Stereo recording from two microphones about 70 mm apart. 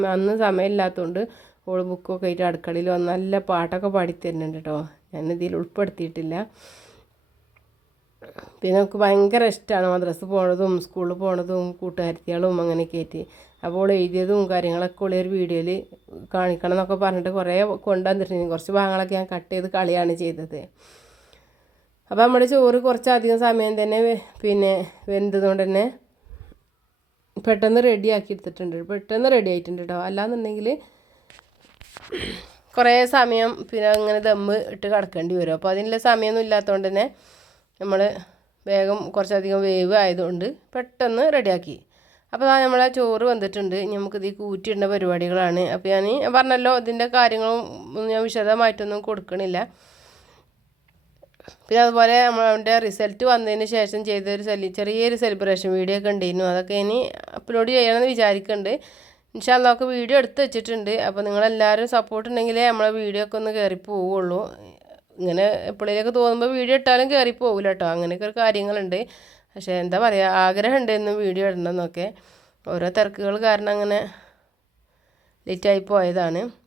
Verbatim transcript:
അന്ന് സമയമില്ലാത്തതുകൊണ്ട് ഓൾ ബുക്കൊക്കെ ആയിട്ട് അടുക്കളയിൽ വന്ന് നല്ല പാട്ടൊക്കെ പാടിത്തരുന്നുണ്ട് കേട്ടോ. ഞാനിതിൽ ഉൾപ്പെടുത്തിയിട്ടില്ല. പിന്നെ നമുക്ക് ഭയങ്കര ഇഷ്ടമാണ് മദ്രസ പോണതും സ്കൂളിൽ പോണതും കൂട്ടുകാരികളും അങ്ങനെയൊക്കെ ആയിട്ട്. അപ്പോൾ എഴുതിയതും കാര്യങ്ങളൊക്കെ ഉള്ള ഒരു വീഡിയോയിൽ കാണിക്കണം എന്നൊക്കെ പറഞ്ഞിട്ട് കുറേ കൊണ്ടുവന്നിട്ടുണ്ട്. കുറച്ച് ഭാഗങ്ങളൊക്കെ ഞാൻ കട്ട് ചെയ്ത് കളിയാണ് ചെയ്തത്. അപ്പോൾ നമ്മുടെ ചോറ് കുറച്ചധികം സമയം തന്നെ പിന്നെ വെന്തതുകൊണ്ട് തന്നെ പെട്ടെന്ന് റെഡിയാക്കി എടുത്തിട്ടുണ്ട്. പെട്ടെന്ന് റെഡി ആയിട്ടുണ്ട് കേട്ടോ. അല്ലാന്നുണ്ടെങ്കിൽ കുറേ സമയം പിന്നെ അങ്ങനെ ദമ്മ് ഇട്ട് കിടക്കേണ്ടി വരും. അപ്പോൾ അതിനുള്ള സമയമൊന്നും ഇല്ലാത്തതുകൊണ്ട് തന്നെ നമ്മൾ വേഗം കുറച്ചധികം വേവ് ആയതുകൊണ്ട് പെട്ടെന്ന് റെഡിയാക്കി. അപ്പോൾ അതാ നമ്മളെ ചോറ് വന്നിട്ടുണ്ട്. നമുക്കിത് ഈ കൂറ്റിയിടുന്ന പരിപാടികളാണ്. അപ്പോൾ ഞാൻ പറഞ്ഞല്ലോ ഇതിൻ്റെ കാര്യങ്ങളും ഞാൻ വിശദമായിട്ടൊന്നും കൊടുക്കണില്ല. പിന്നെ അതുപോലെ നമ്മളുടെ റിസൾട്ട് വന്നതിന് ശേഷം ചെയ്തൊരു സെലി ചെറിയൊരു സെലിബ്രേഷൻ വീഡിയോ ഒക്കെ ഉണ്ടായിരുന്നു. അതൊക്കെ ഇനി അപ്ലോഡ് ചെയ്യണമെന്ന് വിചാരിക്കുന്നുണ്ട്. ഇൻഷാ അല്ലാഹ് ഒക്കെ വീഡിയോ എടുത്ത് വെച്ചിട്ടുണ്ട്. അപ്പോൾ നിങ്ങളെല്ലാവരും സപ്പോർട്ട് ഉണ്ടെങ്കിലേ നമ്മളെ വീഡിയോ ഒക്കെ ഒന്ന് കയറി പോവുള്ളൂ. ഇങ്ങനെ എപ്പോഴേലൊക്കെ തോന്നുമ്പോൾ വീഡിയോ ഇട്ടാലും കയറി പോകില്ല കേട്ടോ. അങ്ങനെയൊക്കെ ഒരു കാര്യങ്ങളുണ്ട്. പക്ഷേ എന്താ പറയുക, ആഗ്രഹമുണ്ട് എന്നും വീഡിയോ ഇടണമെന്നൊക്കെ. ഓരോ തിരക്കുകൾ കാരണം അങ്ങനെ ലേറ്റായി പോയതാണ്.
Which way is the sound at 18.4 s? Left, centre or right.
Right.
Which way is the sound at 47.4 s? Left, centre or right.
Centre.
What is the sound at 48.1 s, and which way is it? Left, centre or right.
Speech, centre.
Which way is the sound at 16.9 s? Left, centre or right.
Right.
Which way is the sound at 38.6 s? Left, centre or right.
Right.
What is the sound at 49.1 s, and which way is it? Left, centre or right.
Speech, right.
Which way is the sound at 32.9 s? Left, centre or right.
Centre.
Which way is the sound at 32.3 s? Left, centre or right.
Centre.